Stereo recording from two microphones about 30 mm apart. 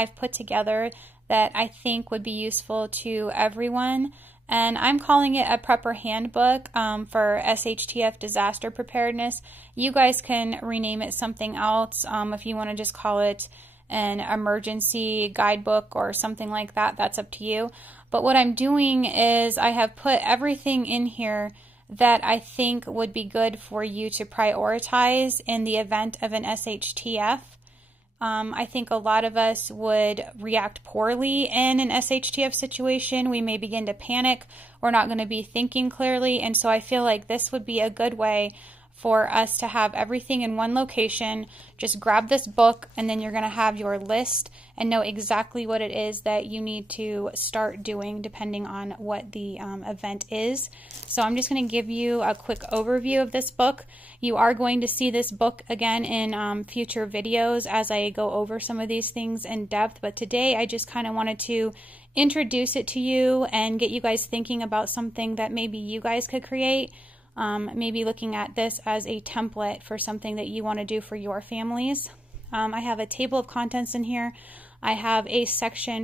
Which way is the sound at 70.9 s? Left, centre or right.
Right.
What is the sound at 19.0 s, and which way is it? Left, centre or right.
A woman's voice, right.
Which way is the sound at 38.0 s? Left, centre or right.
Right.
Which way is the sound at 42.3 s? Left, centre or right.
Right.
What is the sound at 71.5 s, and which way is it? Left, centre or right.
Speech, right.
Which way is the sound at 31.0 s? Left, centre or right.
Right.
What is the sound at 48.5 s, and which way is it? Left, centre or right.
A woman's voice, right.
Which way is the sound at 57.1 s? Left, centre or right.
Right.